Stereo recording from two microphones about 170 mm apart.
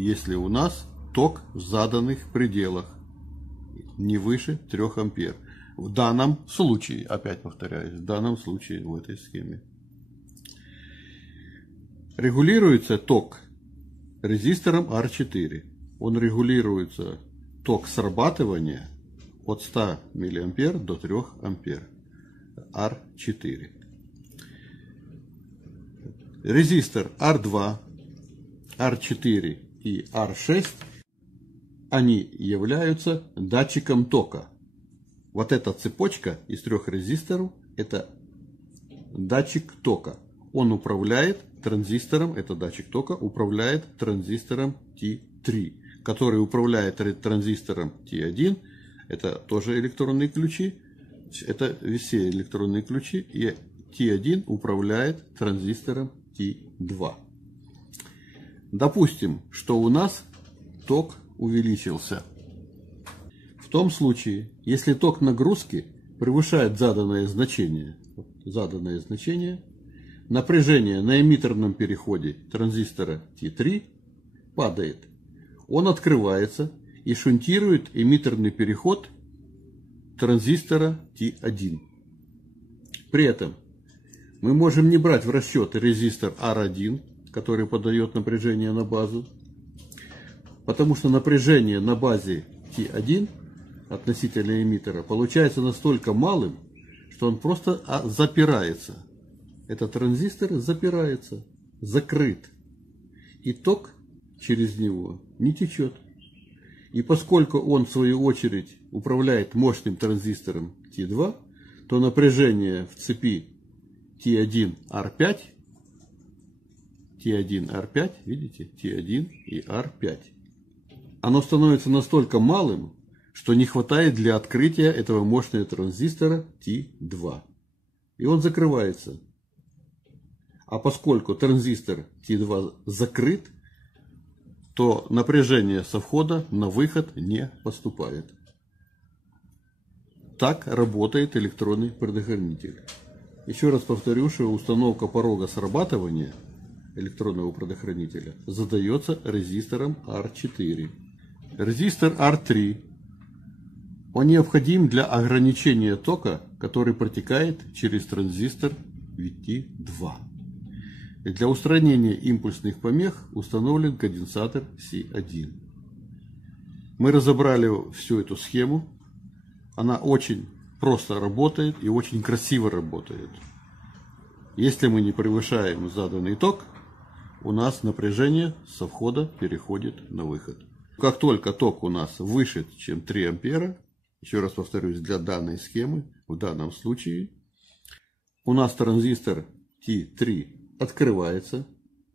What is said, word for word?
если у нас ток в заданных пределах не выше трёх ампер. В данном случае, опять повторяюсь, в данном случае в этой схеме. Регулируется ток резистором ар четыре. Он регулируется ток срабатывания от ста миллиампер до трёх ампер. ар четыре. Резистор ар два, ар четыре и ар шесть, они являются датчиком тока. Вот эта цепочка из трех резисторов – это датчик тока. Он управляет транзистором, это датчик тока, управляет транзистором ти три, который управляет транзистором ти один. Это тоже электронные ключи. Это все электронные ключи. И ти один управляет транзистором ти два. Допустим, что у нас ток увеличился. В том случае, если ток нагрузки превышает заданное значение, заданное значение, напряжение на эмиттерном переходе транзистора ти три падает. Он открывается и шунтирует эмиттерный переход транзистора ти один. При этом мы можем не брать в расчет резистор ар один, который подает напряжение на базу, потому что напряжение на базе ти один относительно эмиттера получается настолько малым, что он просто запирается. Этот транзистор запирается, закрыт. И ток через него не течет. И поскольку он, в свою очередь, управляет мощным транзистором ти два, то напряжение в цепи ти один ар пять, ти один ар пять, видите, ти один и ар пять, оно становится настолько малым, что не хватает для открытия этого мощного транзистора ти два. И он закрывается. А поскольку транзистор ти два закрыт, то напряжение со входа на выход не поступает. Так работает электронный предохранитель. Еще раз повторю, что установка порога срабатывания электронного предохранителя задается резистором ар четыре. Резистор ар три. Он необходим для ограничения тока, который протекает через транзистор ти два. И для устранения импульсных помех установлен конденсатор си один. Мы разобрали всю эту схему. Она очень просто работает и очень красиво работает. Если мы не превышаем заданный ток, у нас напряжение со входа переходит на выход. Как только ток у нас выше, чем три ампера, еще раз повторюсь, для данной схемы, в данном случае, у нас транзистор ти три открывается,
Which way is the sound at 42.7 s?
10° right (ahead or behind).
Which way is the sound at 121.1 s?
10° right (ahead or behind).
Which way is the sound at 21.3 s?
5° right (ahead or behind).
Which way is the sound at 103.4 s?
20° right (ahead or behind).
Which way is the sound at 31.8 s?
10° right (ahead or behind).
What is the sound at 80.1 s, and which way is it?
Speech, 10° right (ahead or behind).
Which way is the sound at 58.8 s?
10° right (ahead or behind).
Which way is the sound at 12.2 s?
10° right (ahead or behind).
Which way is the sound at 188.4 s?
10° right (ahead or behind).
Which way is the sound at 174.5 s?
5° right (ahead or behind).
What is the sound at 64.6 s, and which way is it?
Speech, 15° right (ahead or behind).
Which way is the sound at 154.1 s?
25° right (ahead or behind).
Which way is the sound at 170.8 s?
5° right (ahead or behind).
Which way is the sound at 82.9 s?
15° right (ahead or behind).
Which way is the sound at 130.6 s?
15° right (ahead or behind).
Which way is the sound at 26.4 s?
Centre (ahead or behind).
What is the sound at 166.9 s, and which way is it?
Speech, 5° right (ahead or behind).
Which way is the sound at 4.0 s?
10° right (ahead or behind).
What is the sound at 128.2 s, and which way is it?
Speech, 15° right (ahead or behind).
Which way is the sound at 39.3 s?
15° right (ahead or behind).